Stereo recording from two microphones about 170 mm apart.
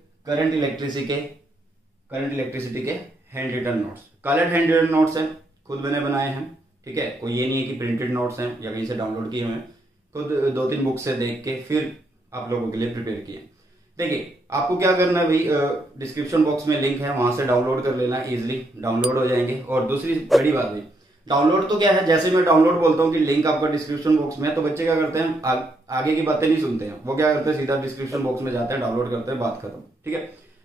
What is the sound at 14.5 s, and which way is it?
Speech, 15° right (ahead or behind).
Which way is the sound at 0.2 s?
25° right (ahead or behind).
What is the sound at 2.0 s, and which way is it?
Speech, 15° right (ahead or behind).